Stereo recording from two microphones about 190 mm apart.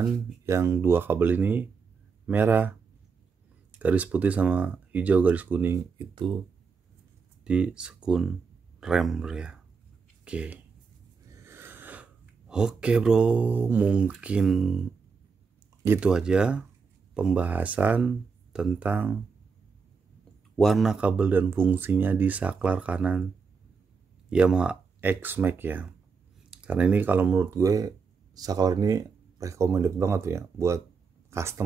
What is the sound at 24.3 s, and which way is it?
Speech, 5° right (ahead or behind).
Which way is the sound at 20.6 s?
Centre (ahead or behind).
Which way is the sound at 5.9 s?
25° right (ahead or behind).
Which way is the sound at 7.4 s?
5° right (ahead or behind).